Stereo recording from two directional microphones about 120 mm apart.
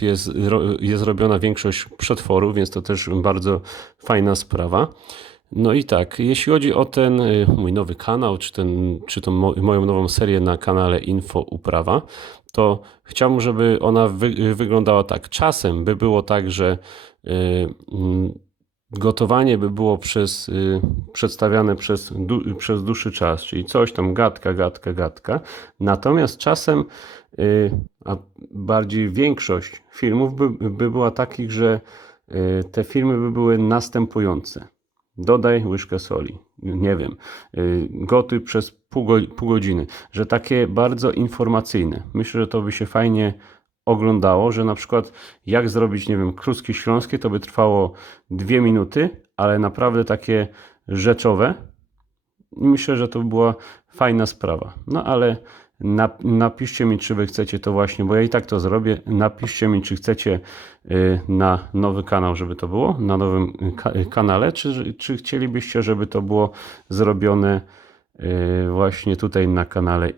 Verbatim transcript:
jest, jest robiona większość przetworu, więc to też bardzo fajna sprawa. No i tak, jeśli chodzi o ten mój nowy kanał, czy, ten, czy tą moją nową serię na kanale Info Uprawa, to chciałbym, żeby ona wy, wyglądała tak. Czasem by było tak, że y, y, gotowanie by było przez, y, przedstawiane przez, du, przez dłuższy czas, czyli coś tam gadka, gadka, gadka. Natomiast czasem, y, a bardziej większość filmów by, by była takich, że y, te filmy by były następujące. Dodaj łyżkę soli, nie wiem, y, gotuj przez pół, go, pół godziny, że takie bardzo informacyjne. Myślę, że to by się fajnie oglądało, że na przykład jak zrobić, nie wiem, kluski śląskie, to by trwało dwie minuty, ale naprawdę takie rzeczowe. I myślę, że to by była fajna sprawa. No ale napiszcie mi, czy wy chcecie to właśnie, bo ja i tak to zrobię. Napiszcie mi, czy chcecie na nowy kanał, żeby to było, na nowym kanale, czy, czy chcielibyście, żeby to było zrobione właśnie tutaj na kanale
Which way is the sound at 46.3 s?
10° right (ahead or behind).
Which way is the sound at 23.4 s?
20° right (ahead or behind).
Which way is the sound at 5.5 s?
50° right (ahead or behind).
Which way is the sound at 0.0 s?
45° right (ahead or behind).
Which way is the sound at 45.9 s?
25° right (ahead or behind).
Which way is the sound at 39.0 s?
35° right (ahead or behind).